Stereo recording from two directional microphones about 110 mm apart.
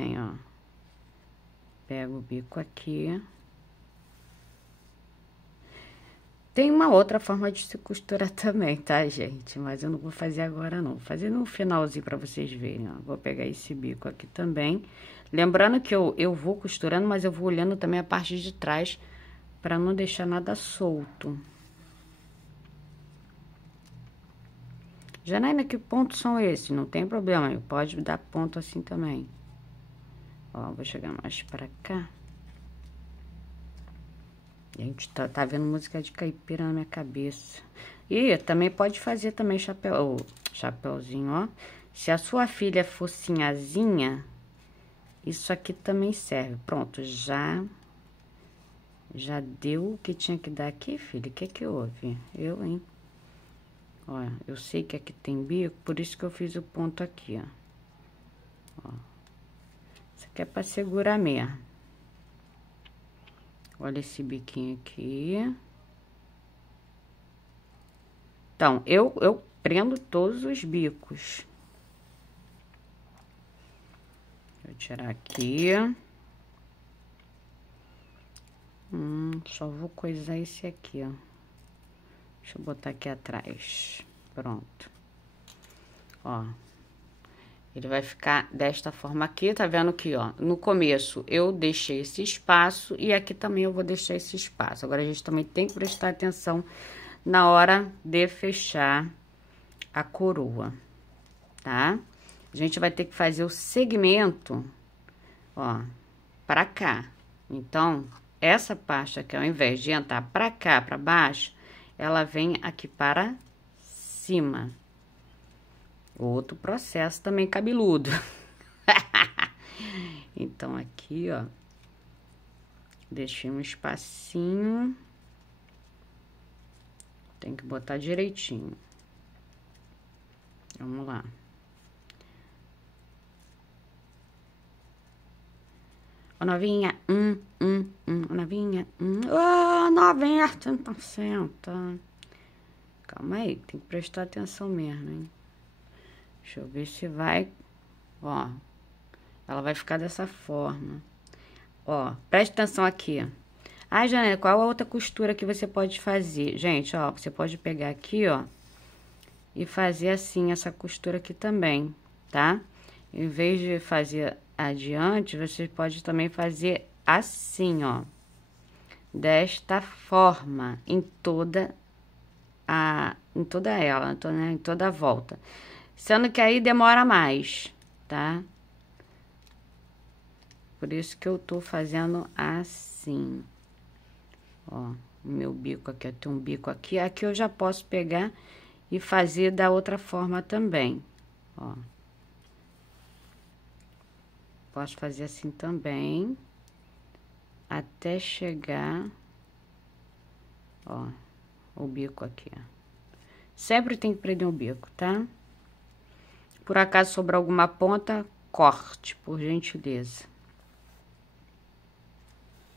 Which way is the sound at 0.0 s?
10° left (ahead or behind).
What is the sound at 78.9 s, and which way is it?
Speech, 15° left (ahead or behind).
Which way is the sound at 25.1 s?
15° left (ahead or behind).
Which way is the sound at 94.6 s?
35° left (ahead or behind).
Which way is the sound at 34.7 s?
20° left (ahead or behind).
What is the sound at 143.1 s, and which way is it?
Speech, centre (ahead or behind).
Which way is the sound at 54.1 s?
10° left (ahead or behind).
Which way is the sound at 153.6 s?
10° left (ahead or behind).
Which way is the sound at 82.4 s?
15° left (ahead or behind).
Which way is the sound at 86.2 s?
15° left (ahead or behind).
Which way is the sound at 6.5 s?
20° left (ahead or behind).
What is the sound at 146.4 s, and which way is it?
Speech, 5° left (ahead or behind).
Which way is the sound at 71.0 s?
25° left (ahead or behind).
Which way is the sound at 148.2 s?
Centre (ahead or behind).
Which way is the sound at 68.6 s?
15° left (ahead or behind).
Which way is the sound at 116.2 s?
25° left (ahead or behind).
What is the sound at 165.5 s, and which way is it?
Speech, 10° left (ahead or behind).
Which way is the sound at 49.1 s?
20° left (ahead or behind).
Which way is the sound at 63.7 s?
5° left (ahead or behind).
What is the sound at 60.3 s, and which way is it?
Speech, 10° left (ahead or behind).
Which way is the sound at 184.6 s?
5° left (ahead or behind).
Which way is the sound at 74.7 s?
15° left (ahead or behind).